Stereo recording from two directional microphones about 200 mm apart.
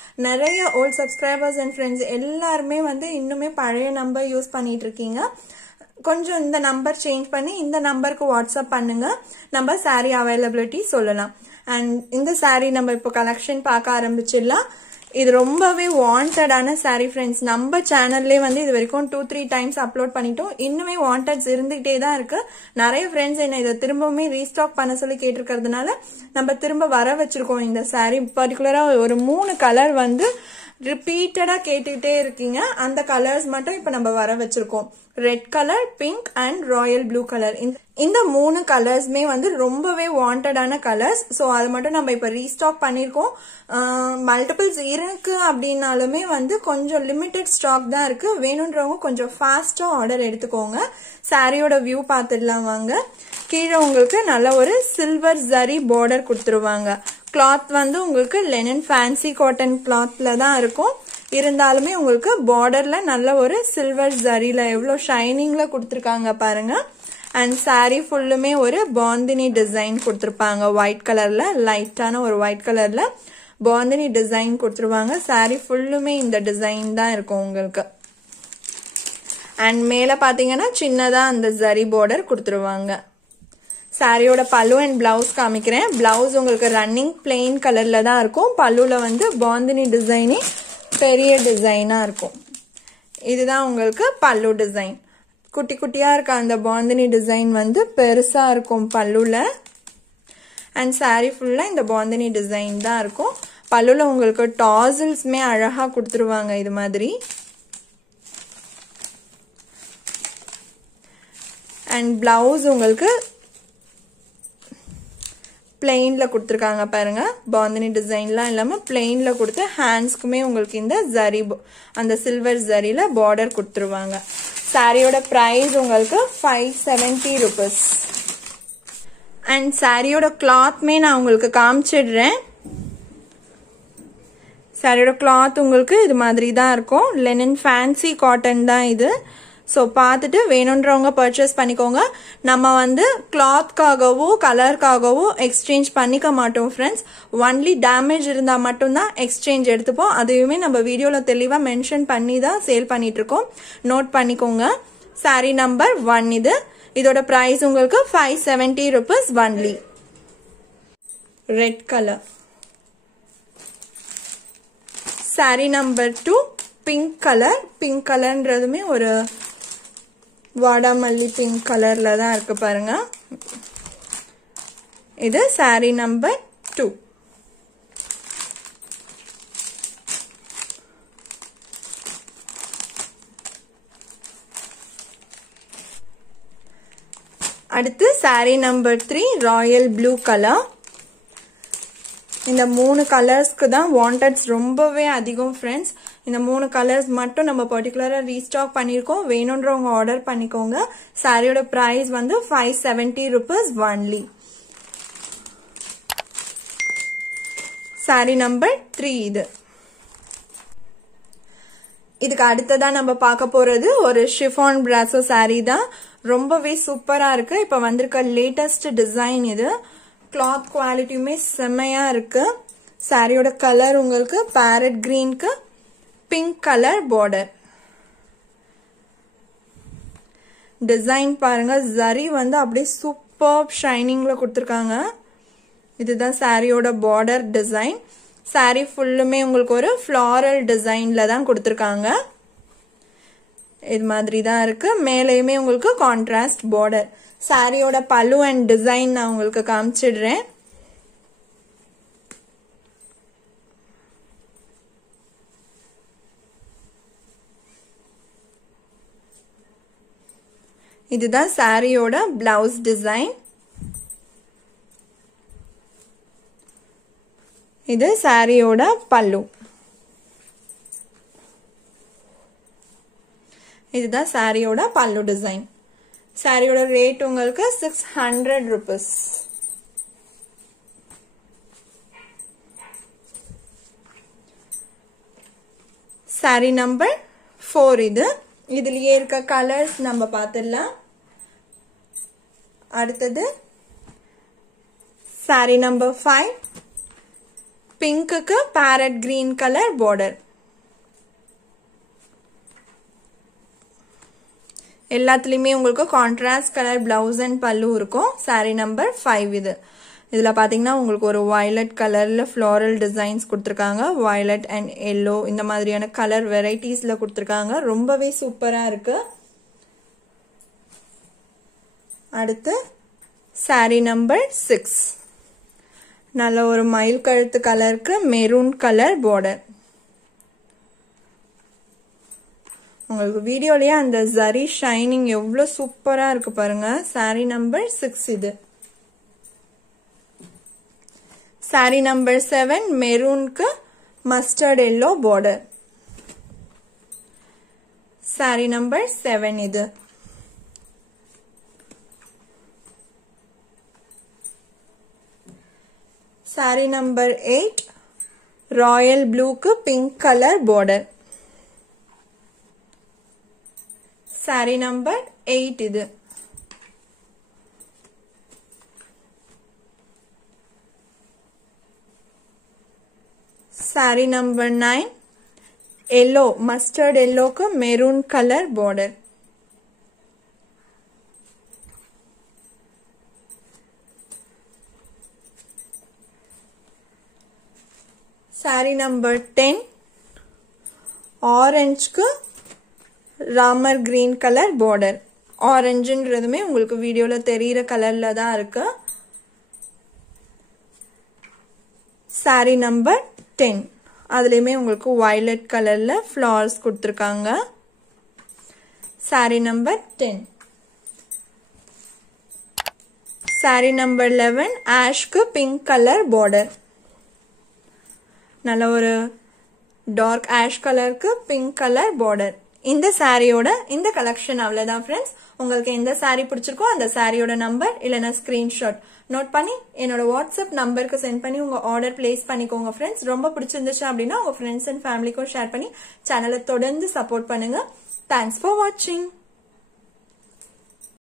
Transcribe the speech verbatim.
நிறைய volt subscribers and friends எல்லாருமே வந்து இன்னுமே பழைய நம்பர் யூஸ் பண்ணிட்டு இருக்கீங்க. கொஞ்சம் இந்த நம்பர் சேஞ்ச் பண்ணி இந்த நம்பருக்கு வாட்ஸ்அப் பண்ணுங்க, நம்ம சாரி அவைலபிலிட்டி சொல்லலாம். அண்ட் இந்த சாரி நம்ம இப்போ கலெக்ஷன் பார்க்க ஆரம்பிச்சிடலாம். இது ரொம்பவே வாண்டடான சாரி ஃப்ரெண்ட்ஸ். நம்ம சேனல்லே வந்து இது வரைக்கும் டூ த்ரீ டைம்ஸ் அப்லோட் பண்ணிட்டோம். இன்னுமே வாண்டட்ஸ் இருந்துகிட்டே தான் இருக்கு. நிறைய ஃப்ரெண்ட்ஸ் என்ன இதை திரும்பவுமே ரீஸ்டாக் பண்ண சொல்லி கேட்டிருக்கிறதுனால நம்ம திரும்ப வர வச்சிருக்கோம் இந்த சாரி. பர்டிகுலரா ஒரு மூணு கலர் வந்து ரிப்பீட்டடா கேட்டுக்கிட்டே இருக்கீங்க. அந்த கலர்ஸ் மட்டும் இப்ப நம்ம வர வச்சிருக்கோம். Red colour, pink and Royal blue colour. இந்த மூணு கலர்ஸ்மே வந்து ரொம்பவே வாண்டடான கலர்ஸ். ஸோ அது மட்டும் நம்ம இப்ப ரீஸ்டாக் பண்ணிருக்கோம். மல்டிபிள்ஸ் இருக்கு அப்படின்னாலுமே வந்து கொஞ்சம் லிமிடெட் ஸ்டாக் தான் இருக்கு. வேணும்ன்றவங்க கொஞ்சம் ஃபாஸ்டா ஆர்டர் எடுத்துக்கோங்க. சாரியோட வியூ பார்த்துடலாம் வாங்க. கீழே உங்களுக்கு நல்ல ஒரு சில்வர் ஜரி பார்டர் கொடுத்துருவாங்க. கிளாத் வந்து உங்களுக்கு லெனன் ஃபேன்சி காட்டன் கிளாத்ல தான் இருக்கும். இருந்தாலுமே உங்களுக்கு பார்டர்ல நல்ல ஒரு சில்வர் ஜரியில எவ்வளவு ஷைனிங்ல கொடுத்துருக்காங்க பாருங்க. அண்ட் சாரி ஃபுல்லுமே ஒரு பாந்தினி டிசைன் கொடுத்துருப்பாங்க. ஒயிட் கலர்ல, லைட்டான ஒரு ஒயிட் கலர்ல பாந்தினி டிசைன் கொடுத்துருவாங்க. சாரி ஃபுல்லுமே இந்த டிசைன் தான் இருக்கும் உங்களுக்கு. அண்ட் மேல பாத்தீங்கன்னா சின்னதா அந்த ஜரி பார்டர் கொடுத்துருவாங்க. சாரியோட பல்லு அண்ட் பிளவுஸ் காமிக்கிறேன். பிளவுஸ் உங்களுக்கு ரன்னிங் பிளெயின் கலர்ல தான் இருக்கும். பல்லுல வந்து பாந்தினி டிசைனே பெரிய டிசைனா இருக்கும். இதுதான் உங்களுக்கு பல்லு டிசைன். குட்டி குட்டியா இருக்க அந்த பாந்தினி டிசைன் வந்து பெருசா இருக்கும் பல்லுல. அண்ட் சாரி ஃபுல்லா இந்த பாந்தினி டிசைன் தான் இருக்கும். பல்லுல உங்களுக்கு டாசல்ஸ்மே அழகா கொடுத்துருவாங்க இது மாதிரி. அண்ட் பிளவுஸ் உங்களுக்கு பிளெயின்ல கொடுத்துருக்காங்க பாருங்க. பாந்தினி டிசைன்லாம் இல்லாம பிளெயின்ல கொடுத்து ஹேண்ட்ஸ்க்குமே உங்களுக்கு இந்த ஜரி அந்த சில்வர் ஜரியில பார்டர் கொடுத்துருவாங்க. சாரியோட பிரைஸ் உங்களுக்கு ஃபைவ் செவன்டி ருபீஸ். அண்ட் சாரியோட கிளாத்மே நான் உங்களுக்கு காமிச்சிடுறேன். சாரியோட கிளாத் உங்களுக்கு இது மாதிரி தான் இருக்கும். லெனன் ஃபேன்சி காட்டன் தான் இது. ஸோ பார்த்துட்டு வேணுன்றவங்க பர்ச்சேஸ் பண்ணிக்கோங்க. நம்ம வந்து கிளாத்காகவோ கலருக்காகவோ எக்ஸ்சேஞ்ச் பண்ணிக்க மாட்டோம் ஃப்ரெண்ட்ஸ். ஒன்லி டேமேஜ் இருந்தால் மட்டும்தான் எக்ஸ்சேஞ்ச் எடுத்துப்போம். அதையுமே நம்ம வீடியோவில் தெளிவாக மென்ஷன் பண்ணி தான் சேல் பண்ணிட்டு இருக்கோம். நோட் பண்ணிக்கோங்க. சாரி நம்பர் ஒன் இது. இதோட பிரைஸ் உங்களுக்கு five seventy rupees only. Red colour. Sorry number two pink colour. Pink கலர்ன்றதுமே ஒரு வாடாமல்லி பிங்க் கலர்ல தான் இருக்கு பாருங்க. இது சாரி நம்பர் டூ. அடுத்து sorry number three Royal blue colour. இந்த மூணு கலர்ஸ்க்கு தான் வாண்டட்ஸ் ரொம்பவே அதிகம் ஃப்ரெண்ட்ஸ். இந்த மூணு கலர்ஸ் மட்டும் நம்ம பர்டிகுலரா ரீஸ்டாக் பண்ணிருக்கோம். வேணும்ன்றவங்க ஆர்டர் பண்ணிக்கோங்க. சாரியோட பிரைஸ் வந்து five seventy rupees only. Sorry number three இது. இதுக்கு அடுத்ததான் நம்ம பார்க்க போறது ஒரு ஷிஃபான் பிராசோ சாரி தான். ரொம்பவே சூப்பரா இருக்கு. இப்ப வந்திருக்க லேட்டஸ்ட் டிசைன் இது. கிளாத் குவாலிட்டியுமே செம்மையா இருக்கு. சாரியோட கலர் உங்களுக்கு farad கிரீனுக்கு pink colour border. Design பாருங்க, ஜரி வந்து அப்படியே சூப்பர் ஷைனிங்ல கொடுத்துருக்காங்க. இதுதான் சாரியோட பார்டர் டிசைன். சாரி ஃபுல்லுமே உங்களுக்கு ஒரு ஃப்ளாரல் டிசைன்ல தான் கொடுத்துருக்காங்க. இது மாதிரி தான் இருக்கு. மேலேயுமே உங்களுக்கு கான்ட்ராஸ்ட் பார்டர். சாரியோட பல்லு அண்ட் டிசைன் நான் உங்களுக்கு காமிச்சிடுறேன். இதுதான் சாரியோட பிளவுஸ் டிசைன். இது சாரியோட பல்லு. இதுதான் சாரியோட பல்லு டிசைன். சாரியோட ரேட் உங்களுக்கு six hundred rupees. Sorry number four. இது இதுலயே இருக்க கலர்ஸ் நம்ம பார்த்துடலாம். அடுத்தது sorry number five. பிங்க்குக்கு farad green colour border. எல்லாத்துலயுமே உங்களுக்கு கான்ட்ராஸ்ட் கலர் பிளவுஸ் அண்ட் பல்லு இருக்கும். Sorry number five. இது இதுல பாத்தீங்கன்னா உங்களுக்கு ஒரு வயலட் கலர்ல ஃப்ளோரல் டிசைன்ஸ் கொடுத்துருக்காங்க. வயலட் அண்ட் எல்லோ இந்த மாதிரியான கலர் வெரைட்டிஸ்ல கொடுத்துருக்காங்க. ரொம்பவே சூப்பரா இருக்கு. அடுத்து சாரி நம்பர் சிக்ஸ். நல்ல ஒரு மயில் கழுத்து கலருக்கு மெரூன் கலர் பார்டர். உங்களுக்கு வீடியோலயே அந்த ஜரி ஷைனிங் எவ்வளவு சூப்பரா இருக்கு பாருங்க. Sorry number six. இது sorry number seven. மெரூனுக்கு mustard yellow border. Sorry number seven. இது sorry number eight. Royal ப்ளூக்கு pink colour border. Sorry number eight. இது sorry number nine. Yellow mustard எல்லோக்கு maroon colour border. Sorry number ten. ஆரஞ்சுக்கு Ramar green colour border. ஆரஞ்சுன்றதுமே உங்களுக்கு வீடியோல தெரியிற கலர்ல தான் இருக்கு. Sorry number ten. அதுலயுமே உங்களுக்கு வயலட் கலர்ல ஃபிளவர்ஸ் கொடுத்துருக்காங்க. Sorry number ten. Sorry number eleven. ஆஷ்க்கு pink colour border. நல்ல ஒரு டார்க் ஆஷ் கலருக்கு பிங்க் கலர் பார்டர். இந்த சாரியோட இந்த கலெக்ஷன் அவ்வளவுதான் ஃப்ரெண்ட்ஸ். உங்களுக்கு எந்த சாரி பிடிச்சிருக்கோ அந்த சாரியோட நம்பர் இல்லைன்னா ஸ்கிரீன்ஷாட் நோட் பண்ணி என்னோட வாட்ஸ்அப் நம்பருக்கு சென்ட் பண்ணி உங்க ஆர்டர் பிளேஸ் பண்ணிக்கோங்க ஃப்ரெண்ட்ஸ். ரொம்ப பிடிச்சிருந்துச்சு அப்படின்னா உங்க ஃப்ரெண்ட்ஸ் அண்ட் ஃபேமிலிக்கும் ஷேர் பண்ணி சேனலை தொடர்ந்து சப்போர்ட் பண்ணுங்க. தேங்க்ஸ் ஃபார் வாட்சிங்.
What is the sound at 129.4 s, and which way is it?
A woman's voice, 5° right (ahead or behind).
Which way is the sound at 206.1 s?
Centre (ahead or behind).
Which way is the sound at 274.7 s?
15° right (ahead or behind).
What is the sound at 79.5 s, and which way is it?
Speech, 5° right (ahead or behind).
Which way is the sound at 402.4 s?
10° right (ahead or behind).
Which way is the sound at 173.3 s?
Centre (ahead or behind).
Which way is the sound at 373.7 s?
15° right (ahead or behind).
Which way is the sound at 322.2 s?
15° right (ahead or behind).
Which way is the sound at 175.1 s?
5° right (ahead or behind).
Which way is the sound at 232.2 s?
15° right (ahead or behind).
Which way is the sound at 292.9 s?
15° right (ahead or behind).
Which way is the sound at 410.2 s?
20° right (ahead or behind).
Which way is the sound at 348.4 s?
Centre (ahead or behind).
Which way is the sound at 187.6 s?
10° right (ahead or behind).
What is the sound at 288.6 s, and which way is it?
Speech, 25° right (ahead or behind).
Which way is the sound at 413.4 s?
5° right (ahead or behind).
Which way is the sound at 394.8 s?
5° right (ahead or behind).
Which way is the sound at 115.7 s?
10° right (ahead or behind).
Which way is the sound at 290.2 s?
30° right (ahead or behind).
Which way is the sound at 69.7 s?
5° right (ahead or behind).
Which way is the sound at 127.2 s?
Centre (ahead or behind).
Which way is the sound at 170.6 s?
20° right (ahead or behind).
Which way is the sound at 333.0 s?
15° right (ahead or behind).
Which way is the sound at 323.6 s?
Centre (ahead or behind).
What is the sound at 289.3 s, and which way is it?
A woman's voice, 10° right (ahead or behind).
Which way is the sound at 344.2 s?
15° right (ahead or behind).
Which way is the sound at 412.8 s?
Centre (ahead or behind).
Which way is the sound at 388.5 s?
20° right (ahead or behind).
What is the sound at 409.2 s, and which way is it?
Speech, centre (ahead or behind).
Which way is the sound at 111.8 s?
Centre (ahead or behind).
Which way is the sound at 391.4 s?
15° right (ahead or behind).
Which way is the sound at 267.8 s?
Centre (ahead or behind).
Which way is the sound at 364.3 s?
10° right (ahead or behind).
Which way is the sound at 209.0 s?
Centre (ahead or behind).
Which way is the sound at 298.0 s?
Centre (ahead or behind).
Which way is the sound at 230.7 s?
5° right (ahead or behind).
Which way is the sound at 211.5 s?
15° right (ahead or behind).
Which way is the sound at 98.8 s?
5° left (ahead or behind).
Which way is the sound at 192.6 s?
15° right (ahead or behind).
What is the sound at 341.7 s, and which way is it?
Speech, 5° right (ahead or behind).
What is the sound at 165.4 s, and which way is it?
A woman's voice, 5° right (ahead or behind).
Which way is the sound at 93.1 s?
Centre (ahead or behind).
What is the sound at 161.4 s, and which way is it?
A woman's voice, 30° right (ahead or behind).